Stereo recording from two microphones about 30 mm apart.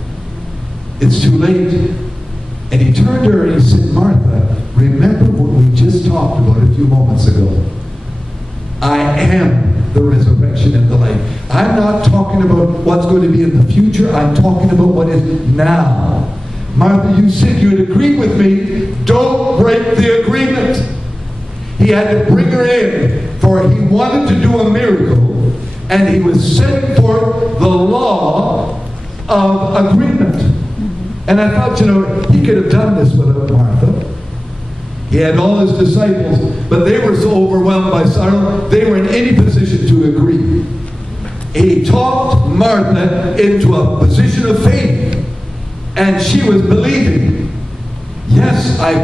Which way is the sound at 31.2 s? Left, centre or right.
Centre.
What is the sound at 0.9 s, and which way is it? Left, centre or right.
A man's voice, centre.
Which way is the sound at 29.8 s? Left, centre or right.
Centre.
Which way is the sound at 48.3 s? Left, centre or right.
Centre.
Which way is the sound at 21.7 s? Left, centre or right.
Centre.